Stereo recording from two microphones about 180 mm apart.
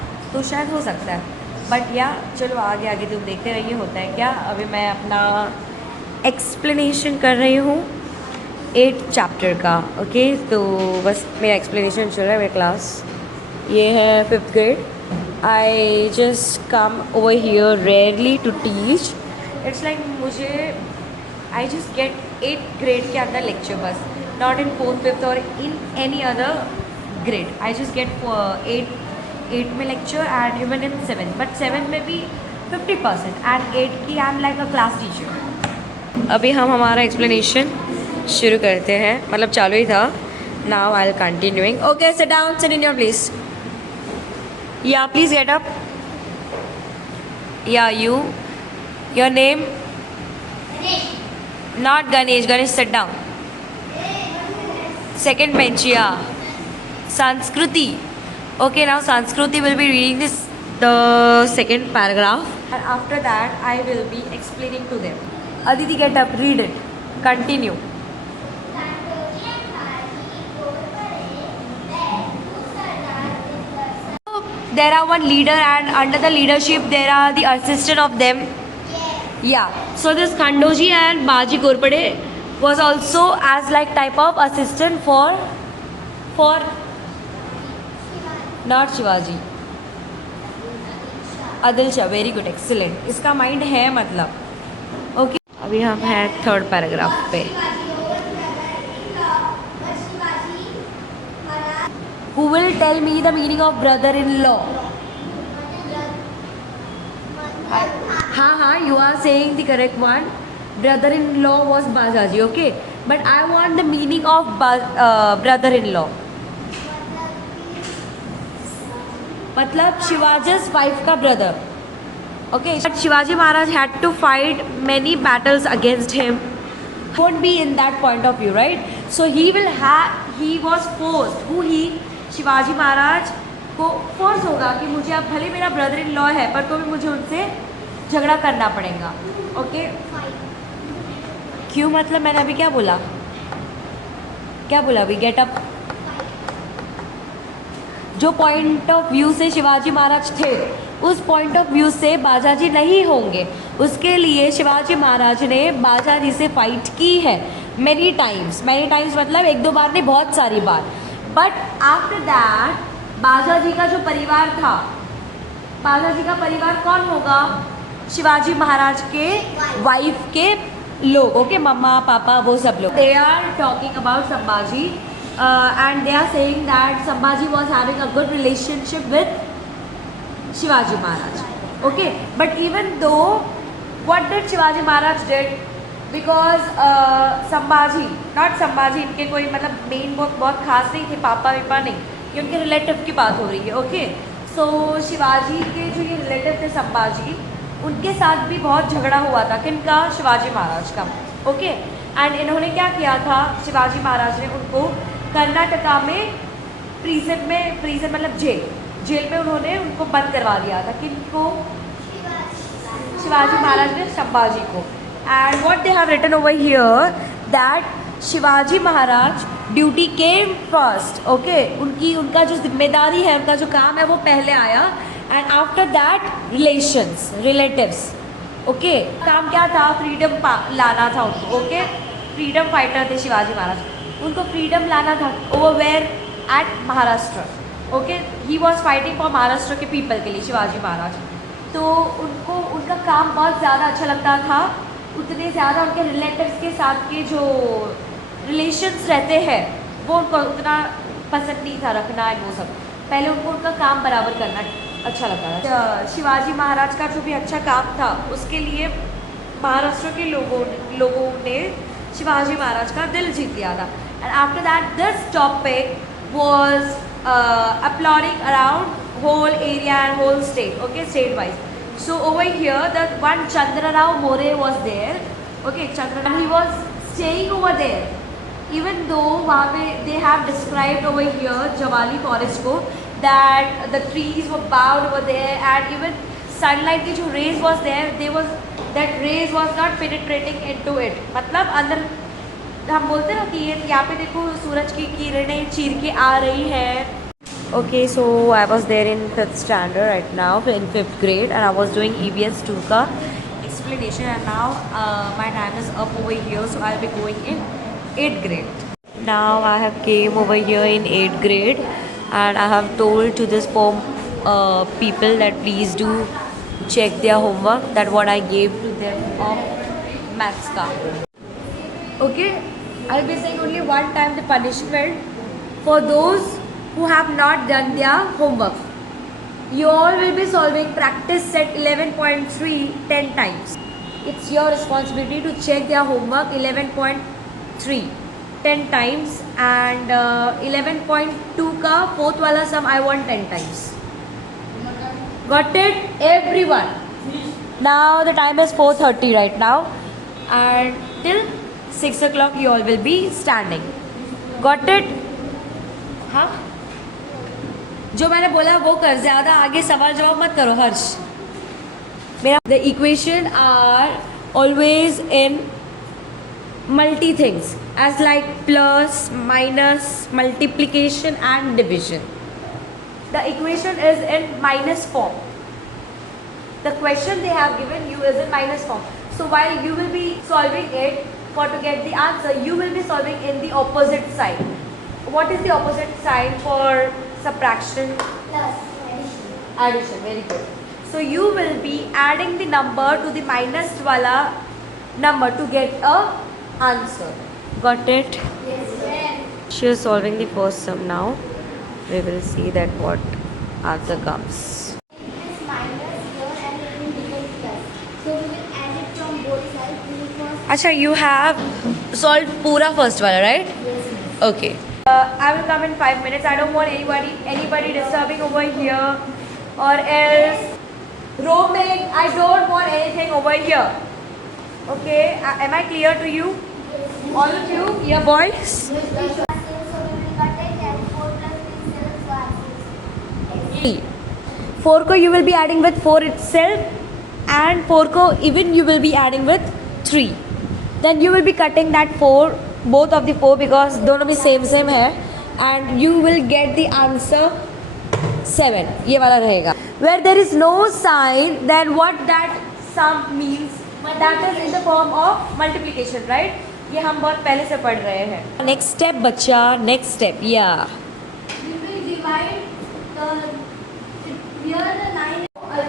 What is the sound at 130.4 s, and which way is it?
A woman's voice, centre (ahead or behind).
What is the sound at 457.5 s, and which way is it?
A woman's voice, 10° right (ahead or behind).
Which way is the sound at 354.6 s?
5° left (ahead or behind).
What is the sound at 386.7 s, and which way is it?
A woman's voice, 10° right (ahead or behind).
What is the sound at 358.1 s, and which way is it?
A woman's voice, 55° left (ahead or behind).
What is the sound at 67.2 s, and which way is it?
A woman's voice, 5° right (ahead or behind).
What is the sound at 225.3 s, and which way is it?
A woman's voice, 40° left (ahead or behind).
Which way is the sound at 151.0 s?
40° left (ahead or behind).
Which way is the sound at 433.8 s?
20° left (ahead or behind).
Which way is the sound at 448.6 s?
30° left (ahead or behind).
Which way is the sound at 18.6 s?
20° left (ahead or behind).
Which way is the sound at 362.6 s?
50° left (ahead or behind).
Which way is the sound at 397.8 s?
10° right (ahead or behind).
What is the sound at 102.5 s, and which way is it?
A woman's voice, 25° left (ahead or behind).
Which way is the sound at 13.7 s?
35° left (ahead or behind).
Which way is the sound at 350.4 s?
35° left (ahead or behind).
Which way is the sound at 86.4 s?
30° left (ahead or behind).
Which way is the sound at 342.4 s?
20° right (ahead or behind).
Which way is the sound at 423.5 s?
5° right (ahead or behind).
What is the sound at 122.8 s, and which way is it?
A woman's voice, 5° left (ahead or behind).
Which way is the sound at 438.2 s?
30° left (ahead or behind).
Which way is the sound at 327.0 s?
10° right (ahead or behind).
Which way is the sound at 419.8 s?
5° right (ahead or behind).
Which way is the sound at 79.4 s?
15° left (ahead or behind).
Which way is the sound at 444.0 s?
20° left (ahead or behind).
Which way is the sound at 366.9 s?
55° left (ahead or behind).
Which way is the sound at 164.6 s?
5° right (ahead or behind).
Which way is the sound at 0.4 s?
10° right (ahead or behind).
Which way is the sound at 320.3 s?
Centre (ahead or behind).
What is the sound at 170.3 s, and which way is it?
A woman's voice, 35° left (ahead or behind).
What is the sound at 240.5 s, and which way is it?
A woman's voice, 5° right (ahead or behind).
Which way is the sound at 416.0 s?
5° right (ahead or behind).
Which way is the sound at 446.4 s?
50° left (ahead or behind).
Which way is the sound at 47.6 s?
Centre (ahead or behind).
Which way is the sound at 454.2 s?
15° right (ahead or behind).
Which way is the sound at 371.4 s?
75° left (ahead or behind).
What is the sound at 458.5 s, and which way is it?
A woman's voice, 30° left (ahead or behind).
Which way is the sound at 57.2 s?
Centre (ahead or behind).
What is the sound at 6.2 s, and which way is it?
A woman's voice, 10° left (ahead or behind).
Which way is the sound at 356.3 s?
50° left (ahead or behind).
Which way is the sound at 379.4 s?
15° right (ahead or behind).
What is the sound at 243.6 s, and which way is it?
A woman's voice, 10° right (ahead or behind).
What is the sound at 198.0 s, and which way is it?
A woman's voice, 10° right (ahead or behind).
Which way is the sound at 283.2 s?
5° right (ahead or behind).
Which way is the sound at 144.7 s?
40° left (ahead or behind).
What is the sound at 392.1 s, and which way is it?
A woman's voice, 5° right (ahead or behind).